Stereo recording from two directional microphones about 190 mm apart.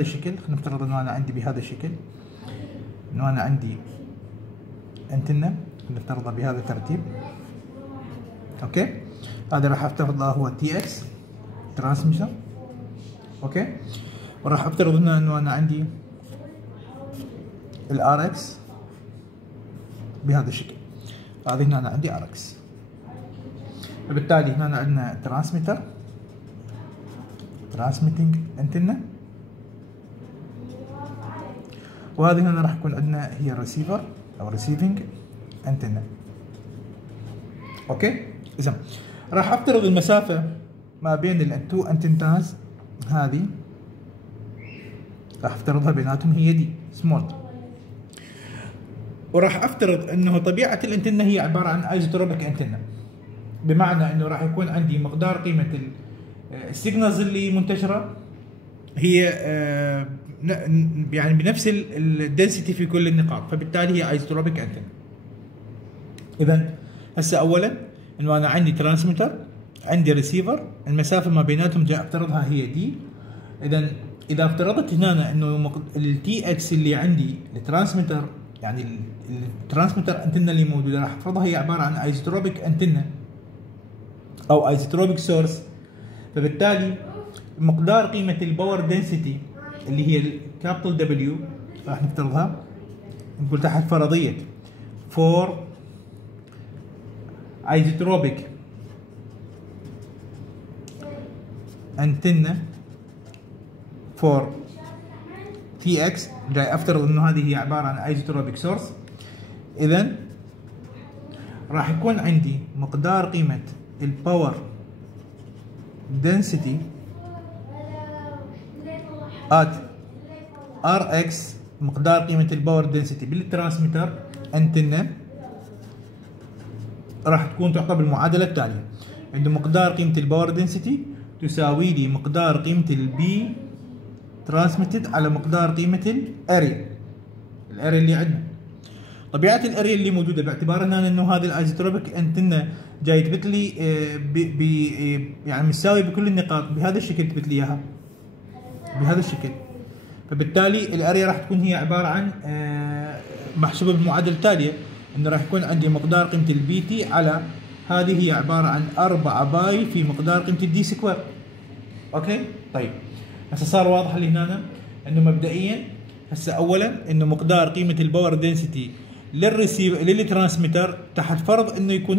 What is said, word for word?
الشكل نفترض انه انا عندي بهذا الشكل، انه انا عندي انتنة نفترضها بهذا الترتيب. اوكي، هذا راح افترض هو تي اكس ترانسميشن. اوكي، وراح افترض هنا انه انا عندي الار اكس بهذا الشكل. هذه هنا انا عندي ار اكس، فبالتالي هنا عندنا ترانسميتر ترانسميتنج انتنة، وهذه هنا راح يكون عندنا هي الريسيفر او ريسيفنج انتنة. اوكي، اذا راح افترض المسافة ما بين التو انتنتاز هذه، راح افترضها بيناتهم هي دي سمول، وراح افترض انه طبيعة الانتنة هي عبارة عن ايزوتروبيك انتنة، بمعنى انه راح يكون عندي مقدار قيمة السيجنالز اللي منتشرة هي يعني بنفس الدنسيتي في كل النقاط، فبالتالي هي ايزوتروبيك انتنة. اذا هسه اولا انه انا عندي ترانسميتر عندي ريسيفر، المسافة ما بيناتهم جاي افترضها هي دي. اذا اذا افترضت هنا انه التي اكس اللي عندي الترانسميتر، يعني الترانسميتر انتنة اللي موجودة راح افرضها هي عبارة عن ايزوتروبيك انتنة او ايزوتروبيك سورس، فبالتالي مقدار قيمة الباور دنسيتي اللي هي الكابيتال دبليو راح نفترضها نقول تحت فرضية فور ايزوتروبيك انتنة فور تي اكس، جاي افترض انه هذه هي عبارة عن ايزوتروبيك سورس. اذا راح يكون عندي مقدار قيمة الباور density at ار اكس، مقدار قيمة الباور density بالترانسميتر انتنة راح تكون تعطى بالمعادلة التالية، عنده مقدار قيمة الباور density تساوي لي مقدار قيمة البي ترانسميتد على مقدار قيمة الاريا الاريا اللي عندنا. طبيعة الاريا اللي موجودة باعتبار ان انه هذه الايزوتروبيك انتنة جاي تثبت لي ب يعني مساوي بكل النقاط بهذا الشكل، تثبت لي اياها بهذا الشكل، فبالتالي الاريا راح تكون هي عبارة عن محسوبة بالمعادلة التالية، انه راح يكون عندي مقدار قيمة البي تي على هذه هي عبارة عن أربعة باي في مقدار قيمة الدي سكوير. اوكي، طيب هسه صار واضح لي هنا انه مبدئيا هسه اولا انه مقدار قيمة الباور دنسيتي للريسيف للترانسميتر تحت فرض انه يكون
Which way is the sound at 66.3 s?
25° right (ahead or behind).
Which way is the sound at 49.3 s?
45° right (ahead or behind).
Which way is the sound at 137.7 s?
20° right (ahead or behind).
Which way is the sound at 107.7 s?
15° right (ahead or behind).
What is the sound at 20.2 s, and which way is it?
A man's voice, 20° right (ahead or behind).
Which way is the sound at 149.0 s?
20° right (ahead or behind).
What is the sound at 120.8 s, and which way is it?
Speech, 20° right (ahead or behind).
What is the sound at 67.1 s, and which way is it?
A man's voice, 35° right (ahead or behind).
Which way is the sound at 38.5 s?
35° right (ahead or behind).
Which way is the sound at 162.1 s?
30° right (ahead or behind).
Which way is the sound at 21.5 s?
30° right (ahead or behind).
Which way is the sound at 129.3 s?
20° right (ahead or behind).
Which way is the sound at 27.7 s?
15° right (ahead or behind).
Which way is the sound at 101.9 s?
20° right (ahead or behind).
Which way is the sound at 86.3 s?
20° right (ahead or behind).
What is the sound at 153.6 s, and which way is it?
A man's voice, 30° right (ahead or behind).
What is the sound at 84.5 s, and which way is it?
Speech, 30° right (ahead or behind).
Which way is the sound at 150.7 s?
25° right (ahead or behind).